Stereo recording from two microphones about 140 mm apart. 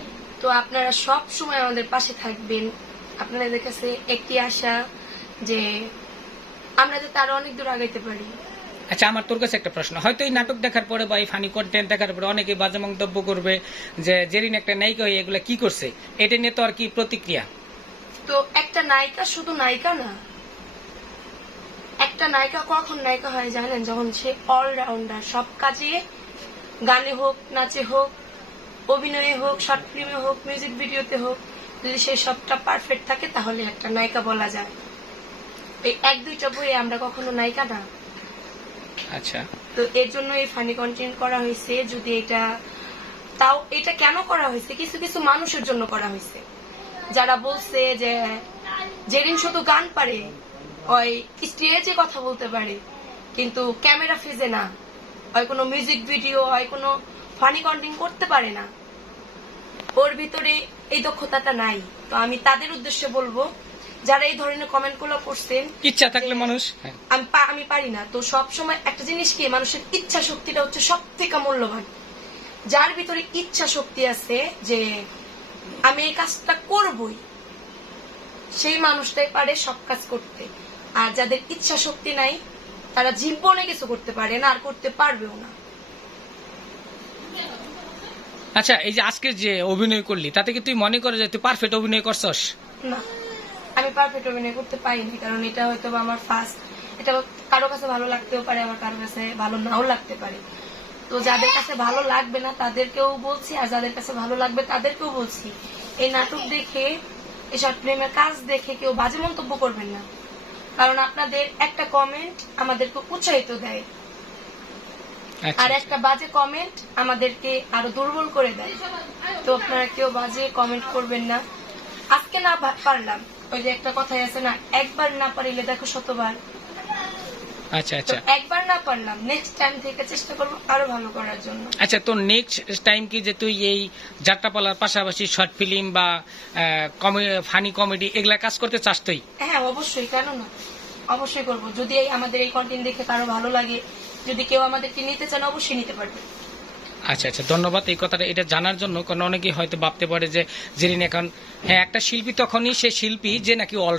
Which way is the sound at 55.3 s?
20° right (ahead or behind).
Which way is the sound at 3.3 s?
15° right (ahead or behind).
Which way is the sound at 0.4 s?
15° right (ahead or behind).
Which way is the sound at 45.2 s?
15° right (ahead or behind).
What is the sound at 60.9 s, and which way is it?
A woman's voice, 15° right (ahead or behind).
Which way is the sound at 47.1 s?
20° right (ahead or behind).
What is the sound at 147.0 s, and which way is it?
Speech, centre (ahead or behind).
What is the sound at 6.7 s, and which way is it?
Speech, 15° right (ahead or behind).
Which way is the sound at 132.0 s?
5° left (ahead or behind).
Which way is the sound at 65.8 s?
Centre (ahead or behind).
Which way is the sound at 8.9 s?
5° right (ahead or behind).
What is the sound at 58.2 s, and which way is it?
A woman's voice, 15° right (ahead or behind).